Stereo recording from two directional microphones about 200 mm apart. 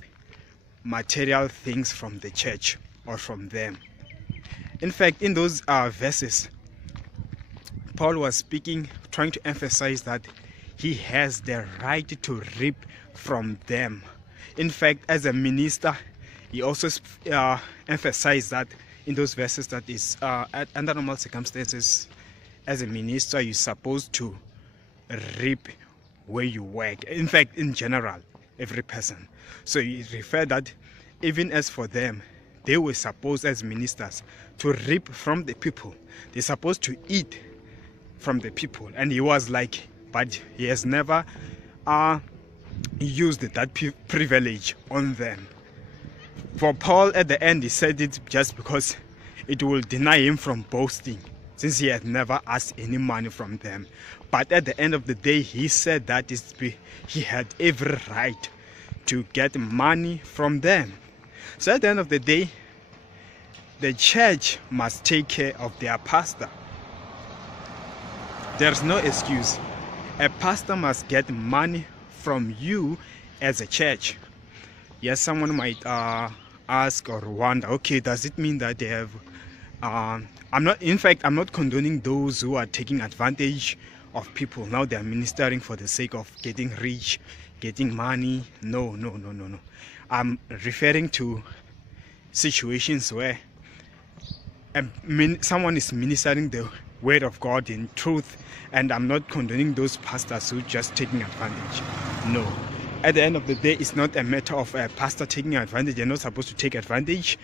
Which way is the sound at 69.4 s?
35° left (ahead or behind).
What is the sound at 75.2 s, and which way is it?
Speech, 5° right (ahead or behind).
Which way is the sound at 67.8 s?
20° right (ahead or behind).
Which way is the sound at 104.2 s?
Centre (ahead or behind).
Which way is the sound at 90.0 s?
5° right (ahead or behind).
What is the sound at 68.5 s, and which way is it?
Speech, centre (ahead or behind).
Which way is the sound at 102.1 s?
5° left (ahead or behind).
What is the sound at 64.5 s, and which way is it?
Speech, 5° right (ahead or behind).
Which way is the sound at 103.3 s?
35° left (ahead or behind).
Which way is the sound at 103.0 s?
10° left (ahead or behind).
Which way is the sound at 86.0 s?
Centre (ahead or behind).